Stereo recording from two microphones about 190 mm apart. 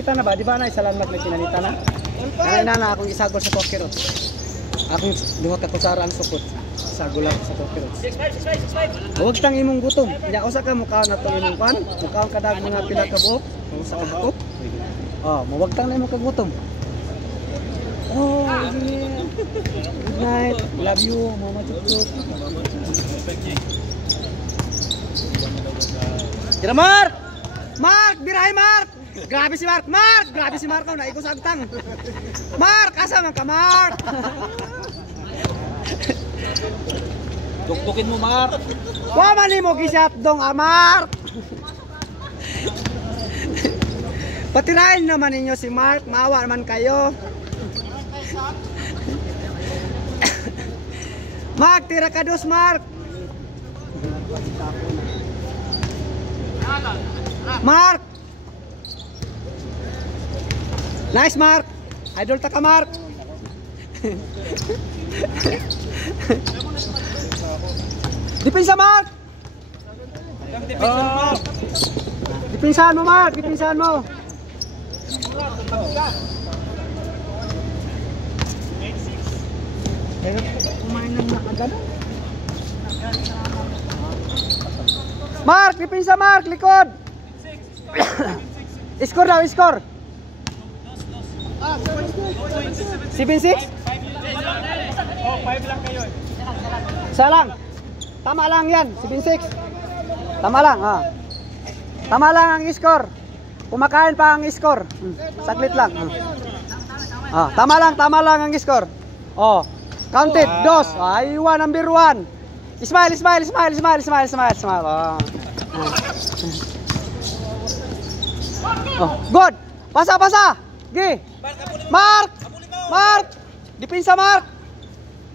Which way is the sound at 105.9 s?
30° right (ahead or behind).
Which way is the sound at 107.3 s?
Centre (ahead or behind).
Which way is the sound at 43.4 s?
50° left (ahead or behind).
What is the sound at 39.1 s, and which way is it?
A man's voice, 40° right (ahead or behind).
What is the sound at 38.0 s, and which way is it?
Speech, 30° left (ahead or behind).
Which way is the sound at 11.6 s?
40° left (ahead or behind).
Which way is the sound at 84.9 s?
5° left (ahead or behind).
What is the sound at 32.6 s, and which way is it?
Speech, 55° left (ahead or behind).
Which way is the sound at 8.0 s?
45° right (ahead or behind).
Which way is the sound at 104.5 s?
10° right (ahead or behind).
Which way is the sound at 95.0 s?
15° right (ahead or behind).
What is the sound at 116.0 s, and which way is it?
Horse, 20° left (ahead or behind).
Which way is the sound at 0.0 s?
40° right (ahead or behind).